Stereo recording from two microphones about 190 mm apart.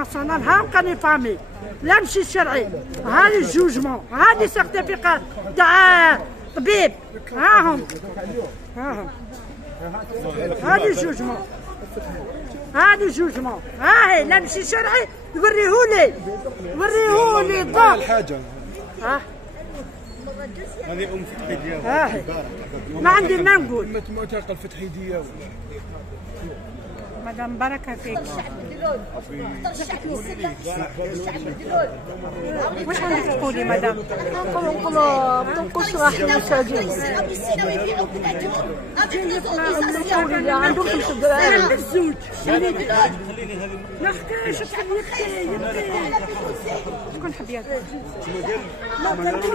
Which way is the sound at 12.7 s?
Centre (ahead or behind).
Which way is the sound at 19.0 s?
10° right (ahead or behind).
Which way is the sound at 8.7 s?
Centre (ahead or behind).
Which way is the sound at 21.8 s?
5° right (ahead or behind).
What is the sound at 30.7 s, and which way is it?
Speech, 55° right (ahead or behind).